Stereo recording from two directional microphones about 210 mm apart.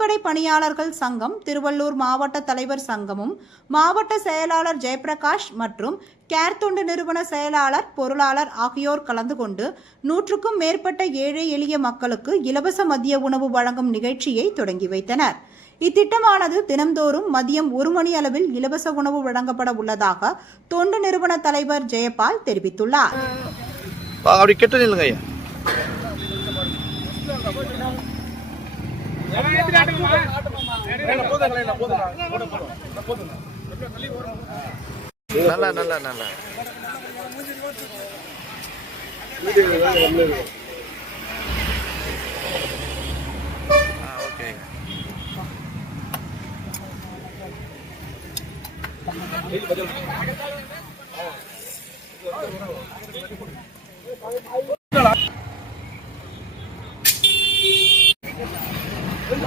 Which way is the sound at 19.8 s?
10° right (ahead or behind).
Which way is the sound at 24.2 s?
Centre (ahead or behind).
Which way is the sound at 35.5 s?
15° left (ahead or behind).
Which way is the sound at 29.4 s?
40° right (ahead or behind).